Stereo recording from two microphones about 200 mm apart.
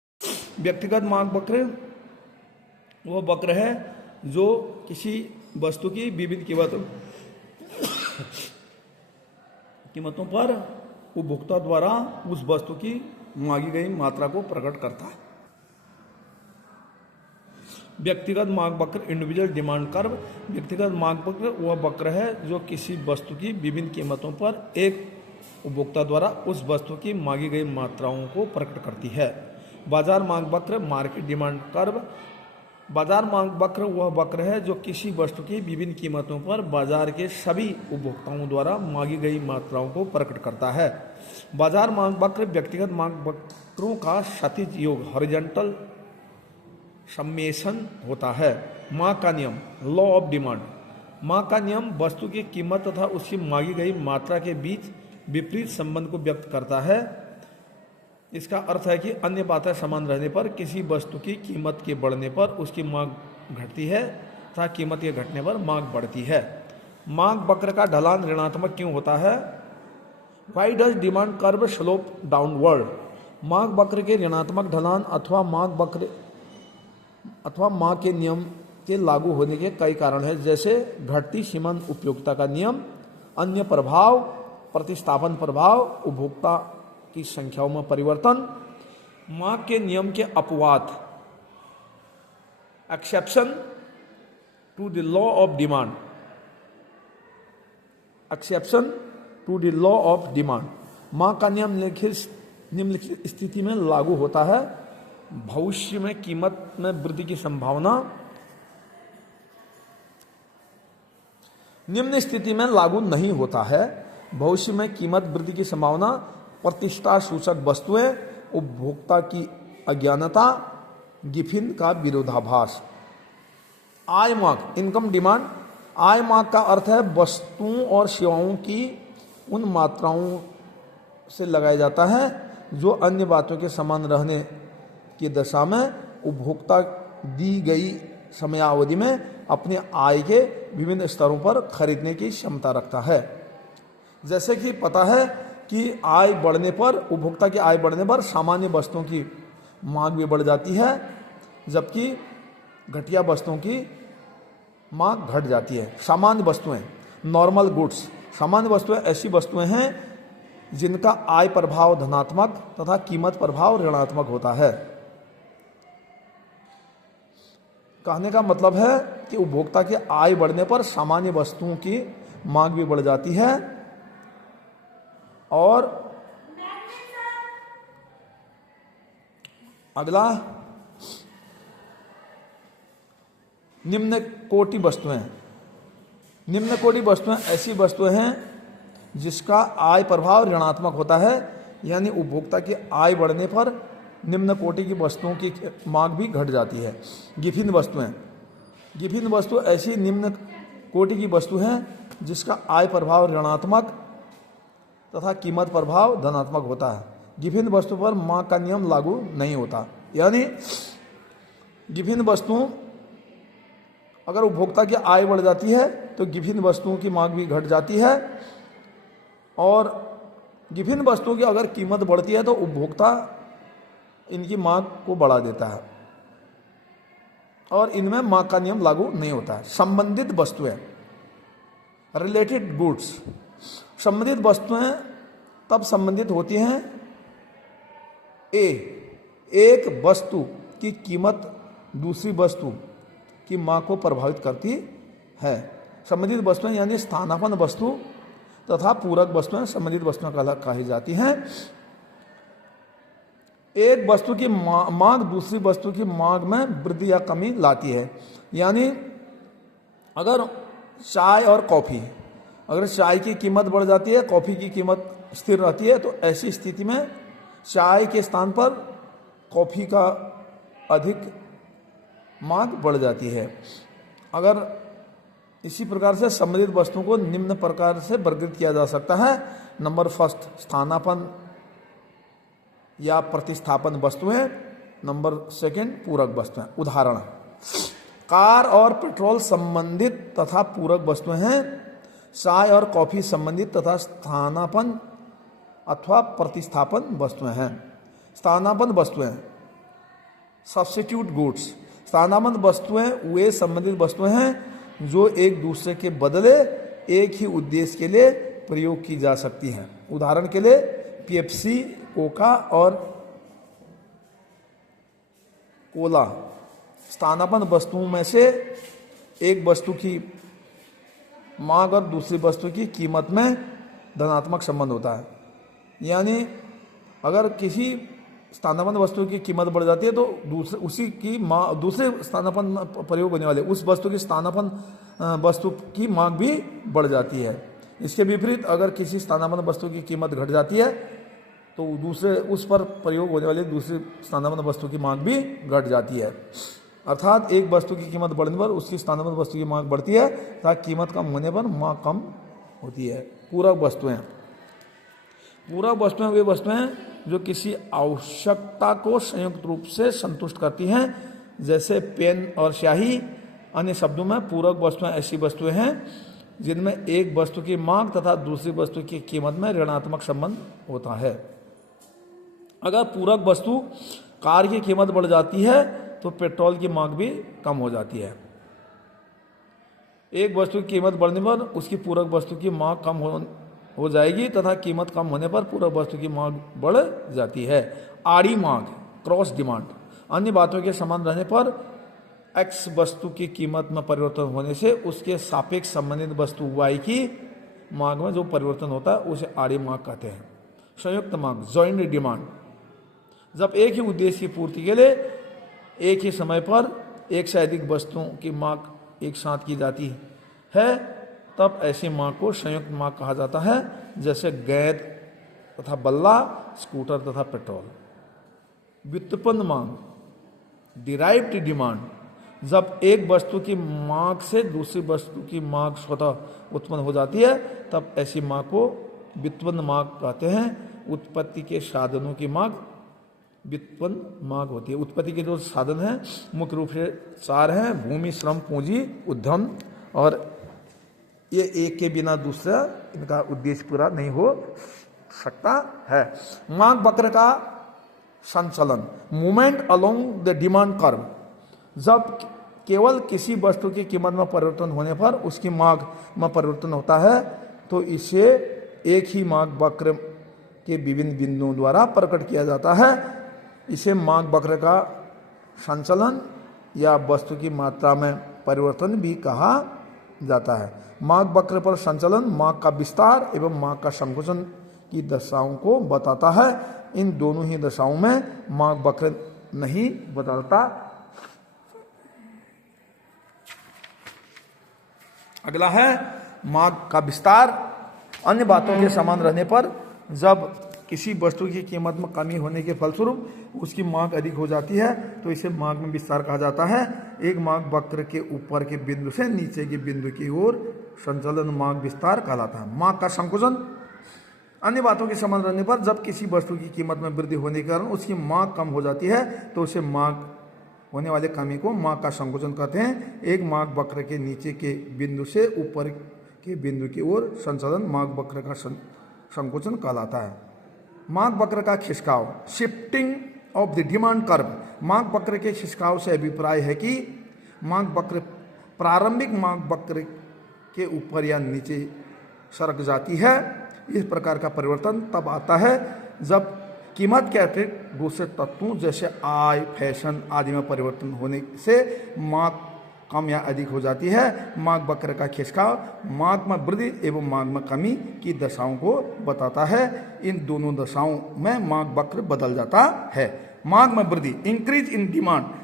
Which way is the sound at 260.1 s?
30° left (ahead or behind).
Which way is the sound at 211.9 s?
25° left (ahead or behind).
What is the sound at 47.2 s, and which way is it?
A man's voice, 35° left (ahead or behind).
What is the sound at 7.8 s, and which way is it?
Cough, 40° left (ahead or behind).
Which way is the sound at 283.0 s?
30° left (ahead or behind).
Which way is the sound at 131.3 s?
30° left (ahead or behind).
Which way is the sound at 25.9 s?
35° left (ahead or behind).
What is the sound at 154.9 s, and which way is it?
A man's voice, 30° left (ahead or behind).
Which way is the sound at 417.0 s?
30° left (ahead or behind).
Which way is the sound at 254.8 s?
25° left (ahead or behind).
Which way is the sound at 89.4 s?
40° left (ahead or behind).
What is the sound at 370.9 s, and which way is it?
A man's voice, 30° left (ahead or behind).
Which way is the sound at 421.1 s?
30° left (ahead or behind).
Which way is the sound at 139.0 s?
30° left (ahead or behind).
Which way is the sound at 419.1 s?
30° left (ahead or behind).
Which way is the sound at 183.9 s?
30° left (ahead or behind).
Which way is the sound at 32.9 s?
35° left (ahead or behind).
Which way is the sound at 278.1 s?
30° left (ahead or behind).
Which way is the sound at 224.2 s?
25° left (ahead or behind).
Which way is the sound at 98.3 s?
25° left (ahead or behind).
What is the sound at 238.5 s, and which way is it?
A man's voice, 30° left (ahead or behind).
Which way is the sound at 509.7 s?
15° left (ahead or behind).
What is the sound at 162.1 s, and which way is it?
A man's voice, 30° left (ahead or behind).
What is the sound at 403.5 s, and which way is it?
A man's voice, 35° left (ahead or behind).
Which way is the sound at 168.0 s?
30° left (ahead or behind).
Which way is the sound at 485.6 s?
35° left (ahead or behind).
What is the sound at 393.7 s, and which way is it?
A man's voice, 30° left (ahead or behind).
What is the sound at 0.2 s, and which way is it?
Speech, 35° left (ahead or behind).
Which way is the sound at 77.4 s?
25° left (ahead or behind).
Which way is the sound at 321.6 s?
30° left (ahead or behind).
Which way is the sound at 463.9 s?
25° left (ahead or behind).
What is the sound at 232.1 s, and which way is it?
A man's voice, 30° left (ahead or behind).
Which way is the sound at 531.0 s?
15° left (ahead or behind).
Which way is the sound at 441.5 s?
35° left (ahead or behind).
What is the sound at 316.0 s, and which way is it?
A man's voice, 30° left (ahead or behind).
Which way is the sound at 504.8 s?
15° left (ahead or behind).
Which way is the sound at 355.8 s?
30° left (ahead or behind).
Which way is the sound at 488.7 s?
10° right (ahead or behind).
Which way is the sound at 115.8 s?
25° left (ahead or behind).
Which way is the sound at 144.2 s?
25° left (ahead or behind).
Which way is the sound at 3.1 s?
35° left (ahead or behind).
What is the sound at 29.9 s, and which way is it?
A man's voice, 35° left (ahead or behind).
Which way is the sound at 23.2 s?
35° left (ahead or behind).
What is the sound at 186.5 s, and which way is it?
A man's voice, 30° left (ahead or behind).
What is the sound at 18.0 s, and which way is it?
A man's voice, 35° left (ahead or behind).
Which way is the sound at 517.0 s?
15° left (ahead or behind).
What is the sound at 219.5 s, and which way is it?
A man's voice, 30° left (ahead or behind).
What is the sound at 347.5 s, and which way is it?
A man's voice, 30° left (ahead or behind).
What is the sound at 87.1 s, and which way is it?
A man's voice, 30° left (ahead or behind).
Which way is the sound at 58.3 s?
35° left (ahead or behind).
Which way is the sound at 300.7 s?
30° left (ahead or behind).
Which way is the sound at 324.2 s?
30° left (ahead or behind).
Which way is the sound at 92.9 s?
35° left (ahead or behind).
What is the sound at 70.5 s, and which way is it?
A man's voice, 35° left (ahead or behind).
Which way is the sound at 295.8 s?
30° left (ahead or behind).